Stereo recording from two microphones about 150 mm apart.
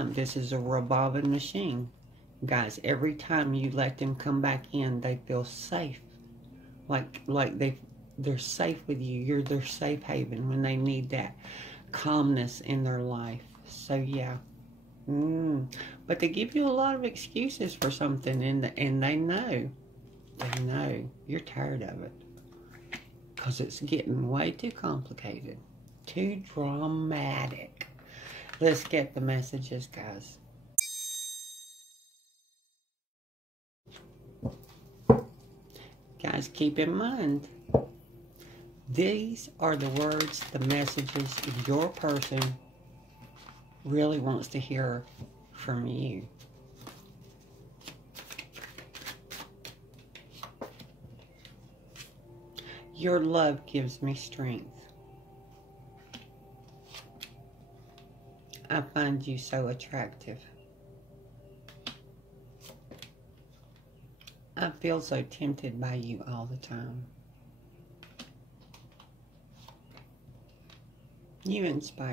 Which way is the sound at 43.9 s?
50° right (ahead or behind).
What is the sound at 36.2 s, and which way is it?
Speech, 45° right (ahead or behind).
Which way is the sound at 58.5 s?
50° right (ahead or behind).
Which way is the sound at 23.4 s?
45° right (ahead or behind).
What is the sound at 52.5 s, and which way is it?
Speech, 50° right (ahead or behind).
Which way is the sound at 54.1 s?
45° right (ahead or behind).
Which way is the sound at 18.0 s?
45° right (ahead or behind).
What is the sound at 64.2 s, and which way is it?
Speech, 50° right (ahead or behind).